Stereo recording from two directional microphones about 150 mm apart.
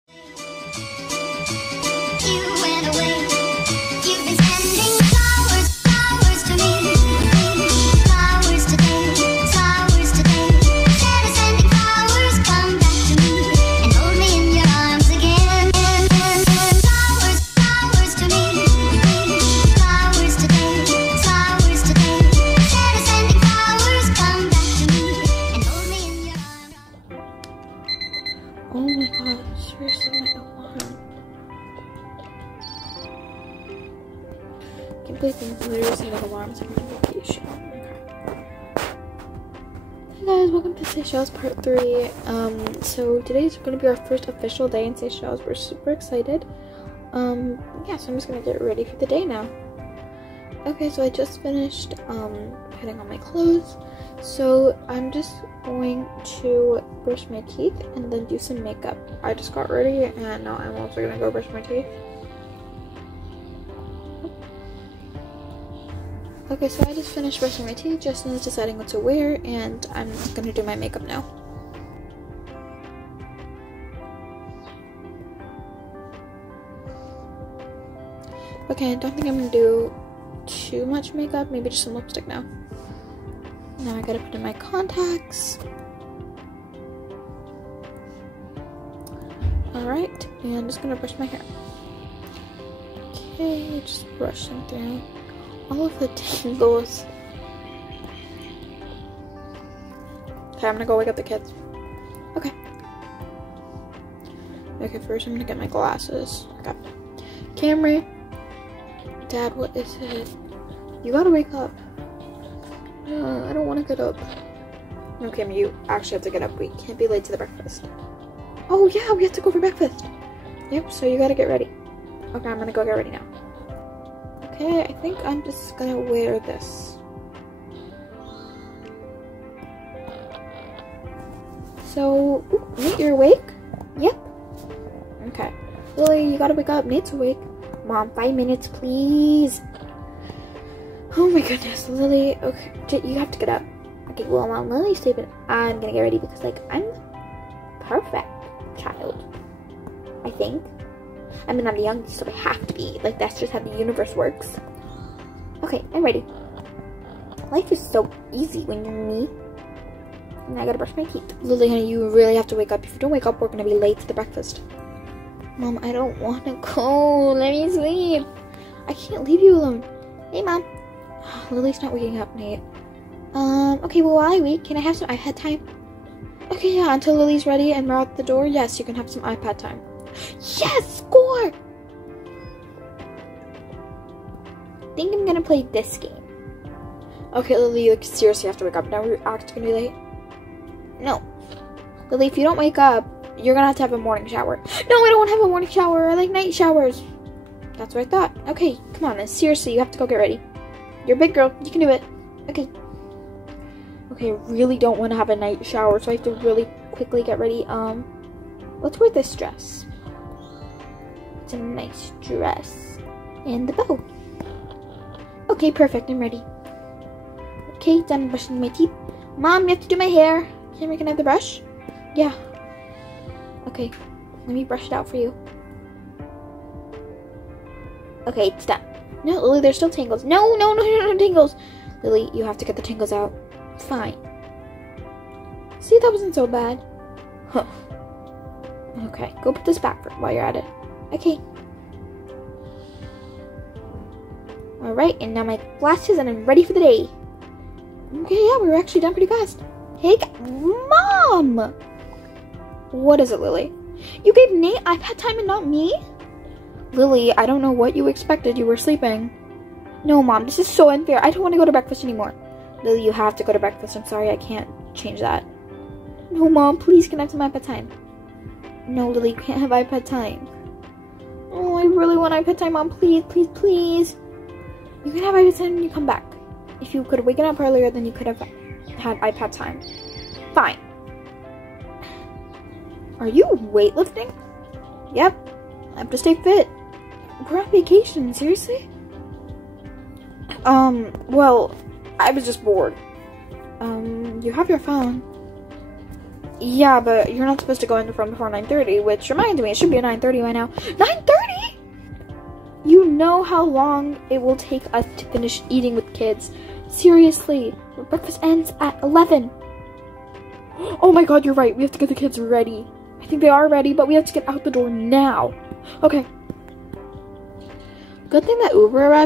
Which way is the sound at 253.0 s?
10° right (ahead or behind).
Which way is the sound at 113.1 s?
5° right (ahead or behind).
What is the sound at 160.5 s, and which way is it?
A woman's voice, 15° right (ahead or behind).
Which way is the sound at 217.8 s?
5° right (ahead or behind).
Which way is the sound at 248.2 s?
5° right (ahead or behind).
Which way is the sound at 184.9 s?
10° right (ahead or behind).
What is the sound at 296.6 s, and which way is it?
A woman's voice, 15° right (ahead or behind).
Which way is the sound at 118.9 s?
5° right (ahead or behind).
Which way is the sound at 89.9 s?
5° right (ahead or behind).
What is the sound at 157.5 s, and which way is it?
Speech, 15° right (ahead or behind).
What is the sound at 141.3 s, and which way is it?
Speech, 10° right (ahead or behind).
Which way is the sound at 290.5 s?
15° right (ahead or behind).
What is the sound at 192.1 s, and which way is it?
Speech, 5° right (ahead or behind).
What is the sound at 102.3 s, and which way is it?
Music, 5° right (ahead or behind).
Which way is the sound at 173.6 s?
5° right (ahead or behind).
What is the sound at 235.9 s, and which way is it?
A woman's voice, 5° right (ahead or behind).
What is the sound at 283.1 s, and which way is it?
Speech, 10° right (ahead or behind).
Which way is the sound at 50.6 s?
Centre (ahead or behind).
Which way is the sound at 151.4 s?
15° right (ahead or behind).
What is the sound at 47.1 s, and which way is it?
Music, 5° right (ahead or behind).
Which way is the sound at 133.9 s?
10° right (ahead or behind).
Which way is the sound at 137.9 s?
15° right (ahead or behind).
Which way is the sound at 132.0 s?
10° right (ahead or behind).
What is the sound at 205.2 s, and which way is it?
A woman's voice, 5° right (ahead or behind).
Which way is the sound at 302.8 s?
10° right (ahead or behind).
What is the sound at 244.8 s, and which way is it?
A woman's voice, 5° right (ahead or behind).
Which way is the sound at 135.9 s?
15° right (ahead or behind).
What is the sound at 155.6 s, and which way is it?
Speech, 15° right (ahead or behind).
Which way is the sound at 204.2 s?
5° right (ahead or behind).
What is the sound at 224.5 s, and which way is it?
A woman's voice, 5° right (ahead or behind).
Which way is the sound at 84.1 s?
5° right (ahead or behind).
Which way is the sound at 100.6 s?
10° right (ahead or behind).